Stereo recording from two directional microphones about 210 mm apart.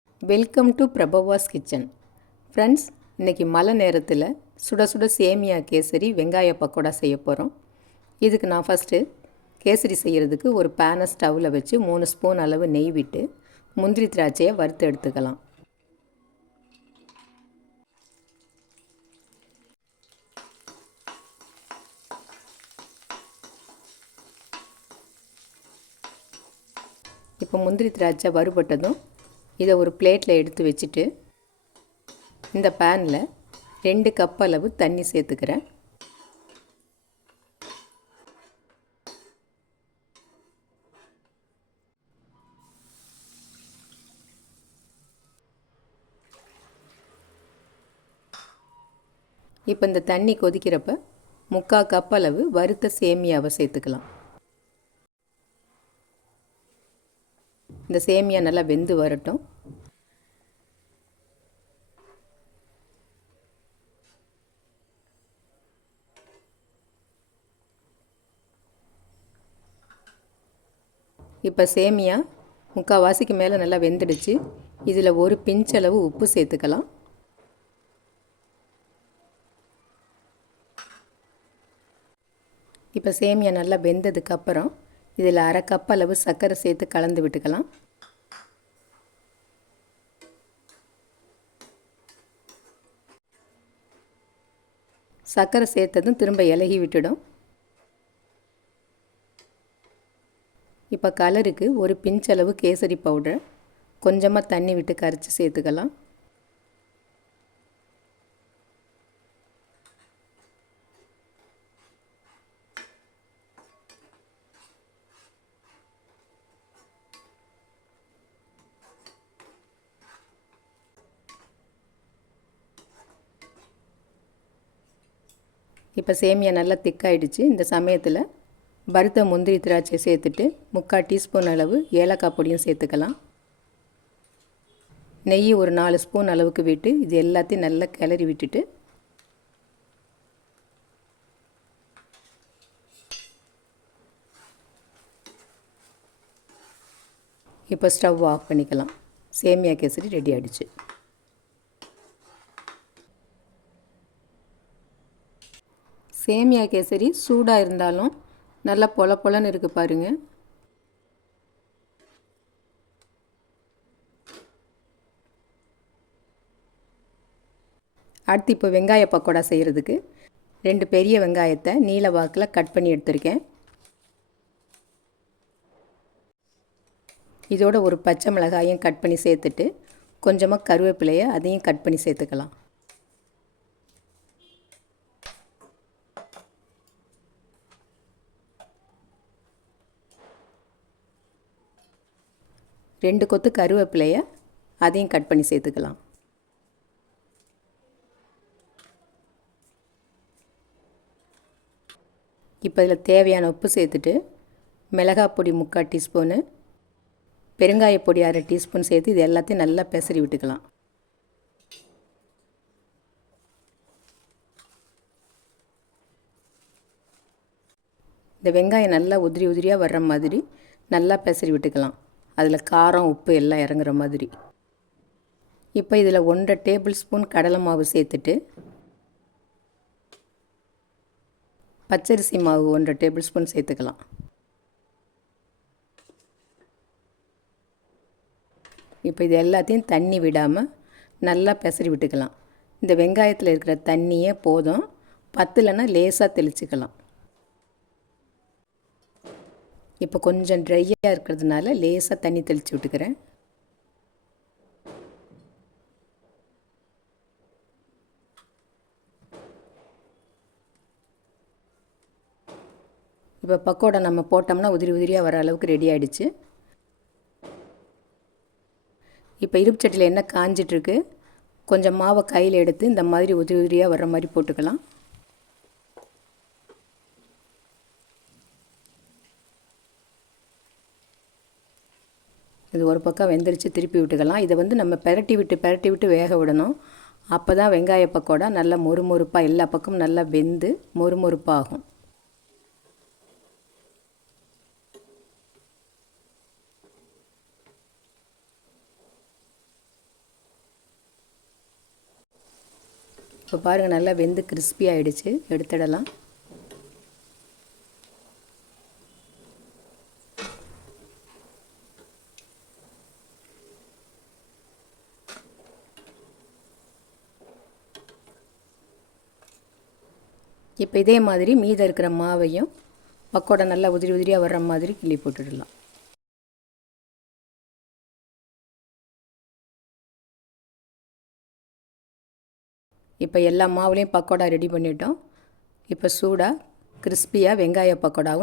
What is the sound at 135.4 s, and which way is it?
A woman's voice, 45° left (ahead or behind).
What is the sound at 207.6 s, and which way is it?
Speech, 45° left (ahead or behind).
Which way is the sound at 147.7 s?
45° left (ahead or behind).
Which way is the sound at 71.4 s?
45° left (ahead or behind).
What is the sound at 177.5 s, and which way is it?
Speech, 45° left (ahead or behind).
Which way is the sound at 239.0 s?
45° left (ahead or behind).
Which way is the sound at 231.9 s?
50° left (ahead or behind).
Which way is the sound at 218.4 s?
50° left (ahead or behind).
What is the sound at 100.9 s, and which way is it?
A woman's voice, 45° left (ahead or behind).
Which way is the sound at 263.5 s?
45° left (ahead or behind).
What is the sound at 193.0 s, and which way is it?
A woman's voice, 45° left (ahead or behind).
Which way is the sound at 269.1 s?
50° left (ahead or behind).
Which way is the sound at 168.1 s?
45° left (ahead or behind).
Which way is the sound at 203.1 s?
45° left (ahead or behind).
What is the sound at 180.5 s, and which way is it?
A woman's voice, 45° left (ahead or behind).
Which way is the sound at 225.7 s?
50° left (ahead or behind).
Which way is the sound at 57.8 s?
45° left (ahead or behind).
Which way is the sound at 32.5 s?
45° left (ahead or behind).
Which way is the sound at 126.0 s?
45° left (ahead or behind).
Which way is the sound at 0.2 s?
45° left (ahead or behind).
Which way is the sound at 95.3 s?
45° left (ahead or behind).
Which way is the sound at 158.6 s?
45° left (ahead or behind).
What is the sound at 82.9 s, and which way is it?
A woman's voice, 45° left (ahead or behind).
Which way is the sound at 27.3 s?
40° left (ahead or behind).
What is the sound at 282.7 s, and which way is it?
Speech, 45° left (ahead or behind).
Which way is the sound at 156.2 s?
45° left (ahead or behind).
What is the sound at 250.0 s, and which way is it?
A woman's voice, 45° left (ahead or behind).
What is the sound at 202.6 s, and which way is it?
A woman's voice, 45° left (ahead or behind).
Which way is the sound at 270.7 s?
50° left (ahead or behind).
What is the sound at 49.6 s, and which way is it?
A woman's voice, 45° left (ahead or behind).